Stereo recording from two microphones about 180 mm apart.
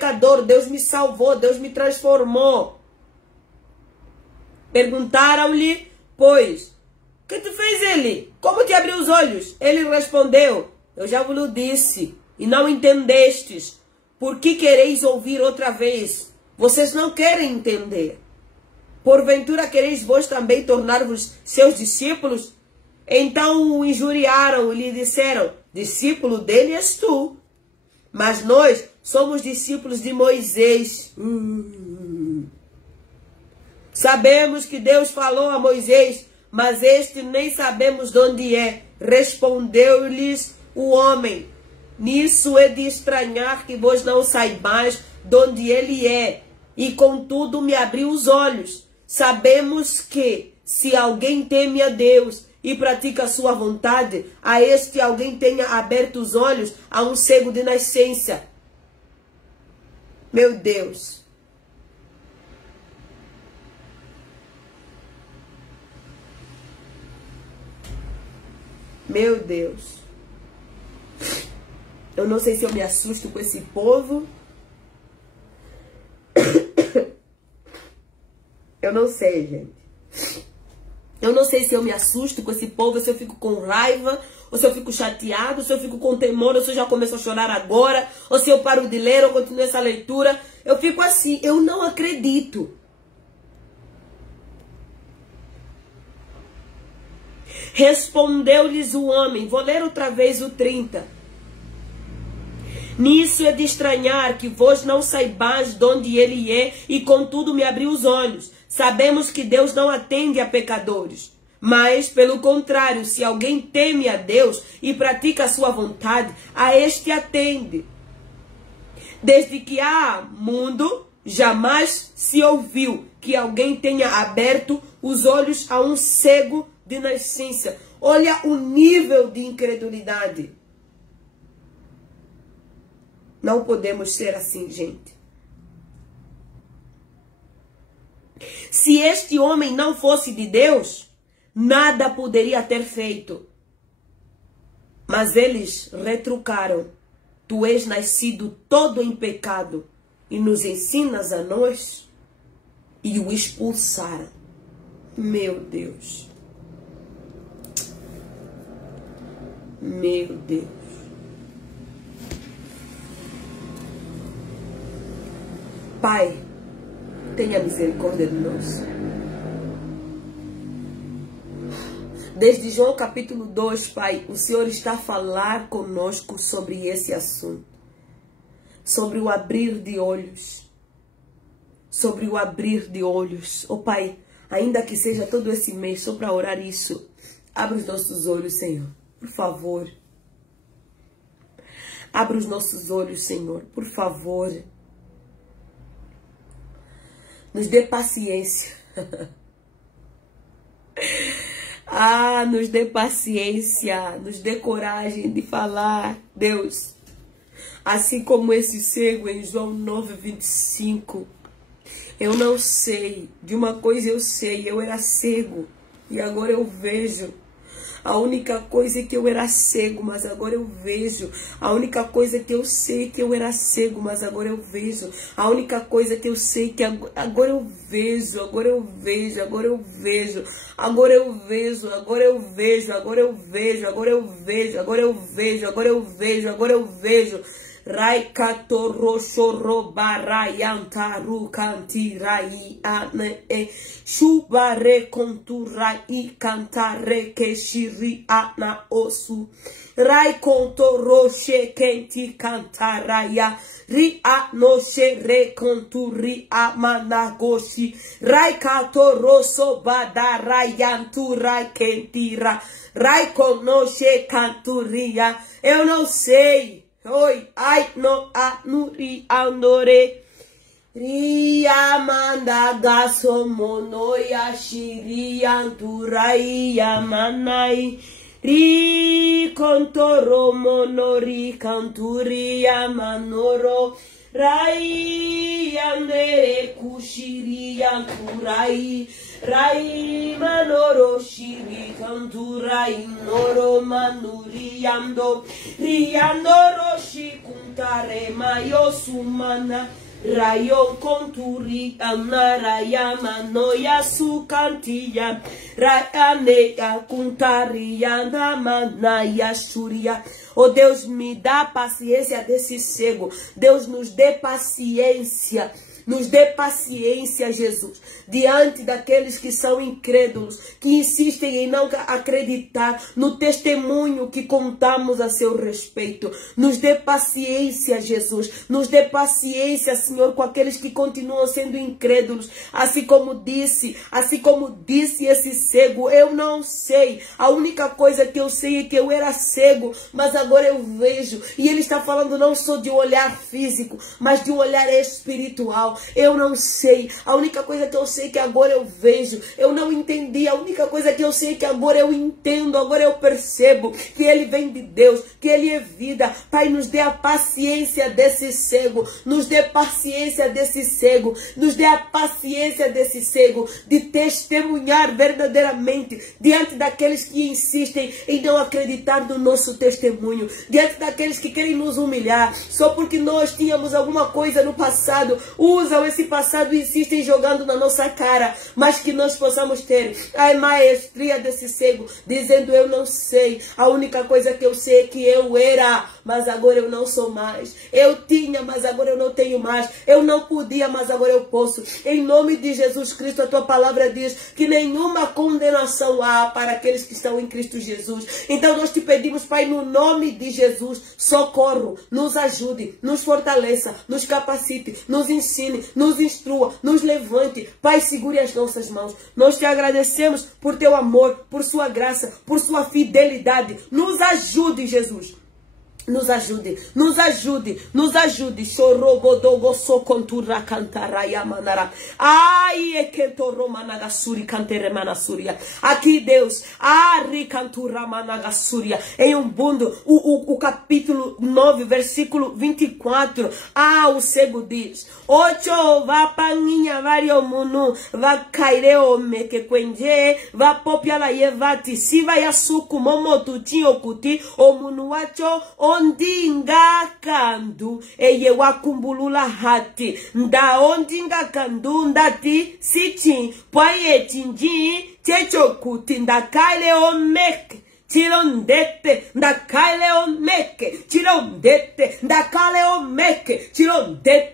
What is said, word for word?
pecador, Deus me salvou, Deus me transformou. Perguntaram-lhe, pois, que te fez ele? Como te abriu os olhos? Ele respondeu, eu já vos disse, e não entendestes. Por que quereis ouvir outra vez? Vocês não querem entender. Porventura quereis vós também tornar-vos seus discípulos? Então o injuriaram e lhe disseram, discípulo dele és tu, mas nós somos discípulos de Moisés. Hum. Sabemos que Deus falou a Moisés, mas este nem sabemos de onde é. Respondeu-lhes o homem, nisso é de estranhar que vós não saibais de onde ele é, e contudo me abriu os olhos. Sabemos que, se alguém teme a Deus e pratica a sua vontade, a este alguém tenha aberto os olhos a um cego de nascença. Meu Deus. Meu Deus. Eu não sei se eu me assusto com esse povo. Eu não sei, gente. Eu não sei se eu me assusto com esse povo, se eu fico com raiva, ou se eu fico chateado, se eu fico com temor, ou se eu já começo a chorar agora, ou se eu paro de ler, ou continuo essa leitura. Eu fico assim, eu não acredito. Respondeu-lhes o homem, vou ler outra vez o trinta. Nisso é de estranhar que vós não saibais de onde ele é, e contudo me abriu os olhos. Sabemos que Deus não atende a pecadores, mas, pelo contrário, se alguém teme a Deus e pratica a sua vontade, a este atende. Desde que há mundo, jamais se ouviu que alguém tenha aberto os olhos a um cego de nascença. Olha o nível de incredulidade. Não podemos ser assim, gente. Se este homem não fosse de Deus, nada poderia ter feito. Mas eles retrucaram. Tu és nascido todo em pecado e nos ensinas a nós? E o expulsaram. Meu Deus. Meu Deus. Pai, tenha misericórdia de nós. Desde João capítulo dois, Pai, o Senhor está a falar conosco sobre esse assunto. Sobre o abrir de olhos. Sobre o abrir de olhos. Oh Pai, ainda que seja todo esse mês só para orar isso, abre os nossos olhos, Senhor. Por favor. Abre os nossos olhos, Senhor. Por favor. Nos dê paciência. Ah, nos dê paciência. Nos dê coragem de falar, Deus. Assim como esse cego em João nove, vinte e cinco. Eu não sei. De uma coisa eu sei. Eu era cego. E agora eu vejo. A única coisa é que eu era cego, mas agora eu vejo. A única coisa que eu sei é que eu era cego, mas agora eu vejo. A única coisa que eu sei é que agora eu vejo, agora eu vejo, agora eu vejo. Agora eu vejo, agora eu vejo, agora eu vejo, agora eu vejo, agora eu vejo, agora eu vejo, agora eu vejo. Raikato roshoro barayanta rukanti rai ane e shubare konturai kantare keshiri ana osu Raikonto roshe kenti kantaraya ri no shere konturi amanagoshi Raikato roso badarayantu raikentira Raikonoshe canturia eu não sei oi ai no anuri andore ria manda gaso monoya shirianturai yamanai ri contoro monori canturia manoro rai andere kushirianturai rai manoro shiri canturai noro manuriando riandoro shikuntare mayo sumana rayo conturi amnaraya manoya sukantia rayane kuntaria manaya shuria. Oh Deus, me dá paciência desse cego. Deus, nos dê paciência. Nos dê paciência, Jesus, diante daqueles que são incrédulos, que insistem em não acreditar no testemunho que contamos a seu respeito. Nos dê paciência, Jesus. Nos dê paciência, Senhor, com aqueles que continuam sendo incrédulos. Assim como disse, assim como disse esse cego, eu não sei. A única coisa que eu sei é que eu era cego, mas agora eu vejo. E ele está falando não só de um olhar físico, mas de um olhar espiritual. Eu não sei, a única coisa que eu sei é que agora eu vejo. Eu não entendi, a única coisa que eu sei é que agora eu entendo. Agora eu percebo que ele vem de Deus, que ele é vida. Pai, nos dê a paciência desse cego, nos dê paciência desse cego, nos dê a paciência desse cego de testemunhar verdadeiramente diante daqueles que insistem em não acreditar no nosso testemunho, diante daqueles que querem nos humilhar só porque nós tínhamos alguma coisa no passado. Usam esse passado e insistem jogando na nossa cara, mas que nós possamos ter a maestria desse cego, dizendo eu não sei, a única coisa que eu sei é que eu era, mas agora eu não sou mais. Eu tinha, mas agora eu não tenho mais. Eu não podia, mas agora eu posso. Em nome de Jesus Cristo, a tua palavra diz que nenhuma condenação há para aqueles que estão em Cristo Jesus. Então nós te pedimos, Pai, no nome de Jesus, socorro, nos ajude, nos fortaleça, nos capacite, nos ensine, nos instrua, nos levante. Pai, segure as nossas mãos. Nós te agradecemos por teu amor, por sua graça, por sua fidelidade. Nos ajude, Jesus. Nos ajude, nos ajude, nos ajude. Chorobodogo socontura cantaraya manara. Ai, ekentoro managasuri cantere manasuria. Aqui, Deus, ari cantura managasuria. Em um bundo, o, o, o capítulo nove, versículo vinte e quatro. Ah, o cego diz: Ocho, va paninha vario munu, va caireo me que quenje, va popia la yevati, si va yasuku momotu tinho kuti, o munuacho, ondinga kandu eye wakumbulula hati nda ondinga kandu ndati sichi pwaye tinji checho kuti ndakaile omeke Chirondete, ndakale omeke, chirondete, ndakale omeke, chirondete.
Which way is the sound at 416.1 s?
15° right (ahead or behind).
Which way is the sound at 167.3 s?
15° right (ahead or behind).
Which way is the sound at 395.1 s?
20° right (ahead or behind).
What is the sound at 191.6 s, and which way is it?
Speech, 10° right (ahead or behind).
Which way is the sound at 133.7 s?
15° right (ahead or behind).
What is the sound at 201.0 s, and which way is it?
A man's voice, 15° right (ahead or behind).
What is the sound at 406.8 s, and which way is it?
Speech, 20° right (ahead or behind).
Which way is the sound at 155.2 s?
10° right (ahead or behind).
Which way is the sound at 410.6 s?
15° right (ahead or behind).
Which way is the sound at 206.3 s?
15° right (ahead or behind).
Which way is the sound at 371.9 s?
15° right (ahead or behind).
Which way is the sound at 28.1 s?
15° right (ahead or behind).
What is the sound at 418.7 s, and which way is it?
Speech, 15° right (ahead or behind).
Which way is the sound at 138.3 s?
10° right (ahead or behind).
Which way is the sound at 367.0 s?
15° right (ahead or behind).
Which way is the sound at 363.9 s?
15° right (ahead or behind).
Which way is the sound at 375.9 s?
15° right (ahead or behind).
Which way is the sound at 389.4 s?
20° right (ahead or behind).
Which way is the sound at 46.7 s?
10° right (ahead or behind).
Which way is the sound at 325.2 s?
15° right (ahead or behind).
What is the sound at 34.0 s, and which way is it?
Speech, 10° right (ahead or behind).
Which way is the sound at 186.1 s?
15° right (ahead or behind).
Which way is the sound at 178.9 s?
15° right (ahead or behind).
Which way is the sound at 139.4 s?
10° right (ahead or behind).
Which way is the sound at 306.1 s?
10° right (ahead or behind).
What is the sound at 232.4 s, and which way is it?
A man's voice, 10° right (ahead or behind).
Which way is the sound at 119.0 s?
10° right (ahead or behind).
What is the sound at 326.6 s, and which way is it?
Speech, 15° right (ahead or behind).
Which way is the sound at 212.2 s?
15° right (ahead or behind).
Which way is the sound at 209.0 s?
10° right (ahead or behind).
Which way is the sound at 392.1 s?
15° right (ahead or behind).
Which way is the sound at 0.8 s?
15° right (ahead or behind).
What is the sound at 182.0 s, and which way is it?
Speech, 10° right (ahead or behind).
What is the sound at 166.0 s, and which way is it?
Speech, 15° right (ahead or behind).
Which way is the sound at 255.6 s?
15° right (ahead or behind).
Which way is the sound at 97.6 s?
10° right (ahead or behind).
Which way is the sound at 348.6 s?
20° right (ahead or behind).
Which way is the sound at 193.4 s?
10° right (ahead or behind).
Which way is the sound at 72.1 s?
15° right (ahead or behind).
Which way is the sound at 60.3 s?
15° right (ahead or behind).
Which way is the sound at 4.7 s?
10° right (ahead or behind).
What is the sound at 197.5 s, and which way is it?
A man's voice, 15° right (ahead or behind).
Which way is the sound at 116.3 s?
10° right (ahead or behind).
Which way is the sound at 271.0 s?
20° right (ahead or behind).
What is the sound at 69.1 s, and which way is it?
A woman's voice, 15° right (ahead or behind).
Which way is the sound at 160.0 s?
10° right (ahead or behind).